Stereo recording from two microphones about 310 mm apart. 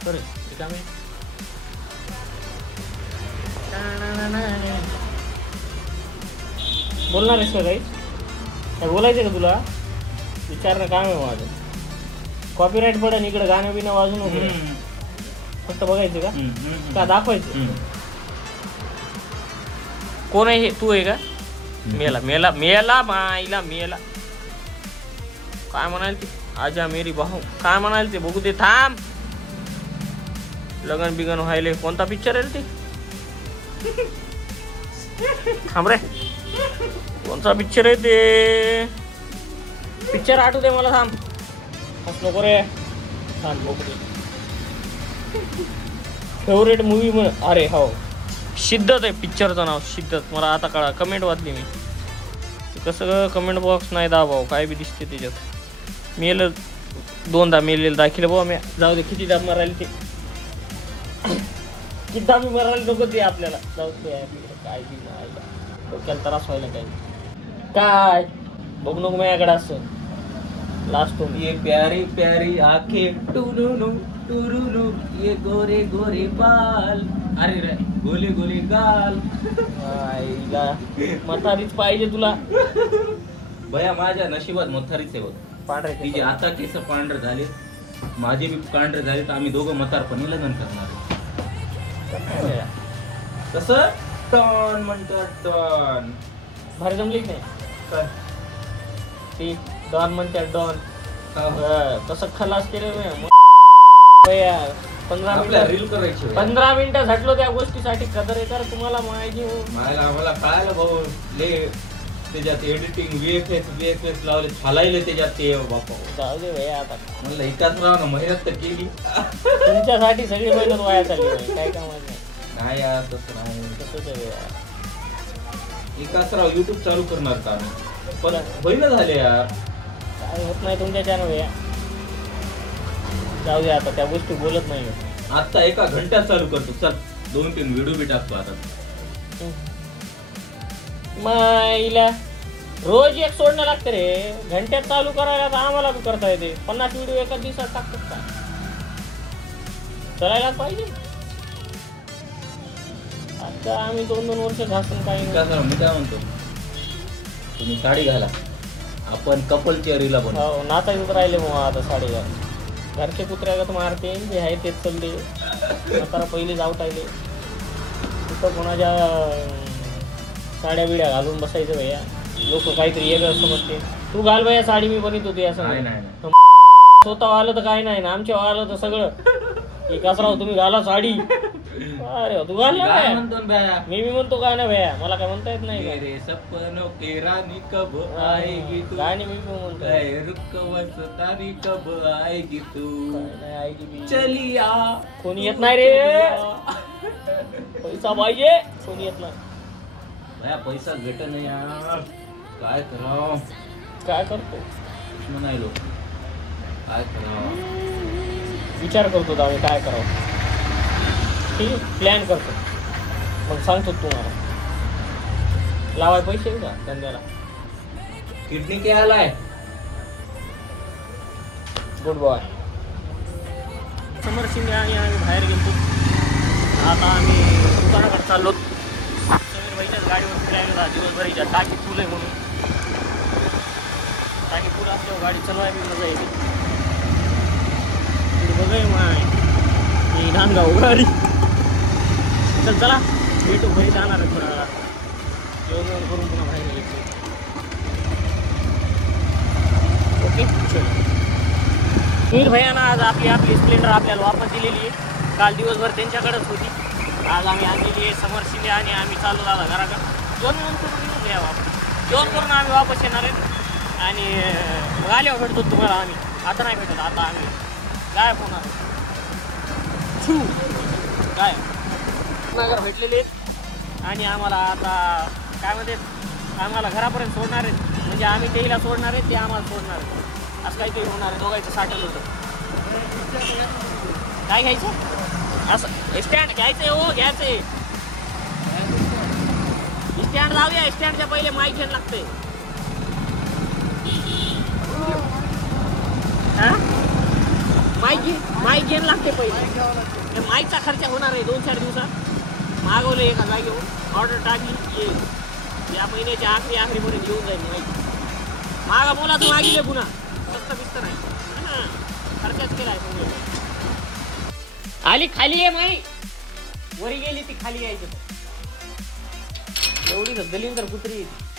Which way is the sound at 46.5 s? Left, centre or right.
Centre.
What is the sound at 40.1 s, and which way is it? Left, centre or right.
Speech, centre.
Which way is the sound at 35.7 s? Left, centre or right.
Centre.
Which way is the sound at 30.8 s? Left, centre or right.
Centre.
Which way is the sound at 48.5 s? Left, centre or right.
Centre.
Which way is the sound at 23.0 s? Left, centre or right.
Centre.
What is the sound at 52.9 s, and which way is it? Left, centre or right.
Speech, centre.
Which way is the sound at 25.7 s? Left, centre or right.
Centre.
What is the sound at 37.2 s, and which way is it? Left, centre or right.
Speech, centre.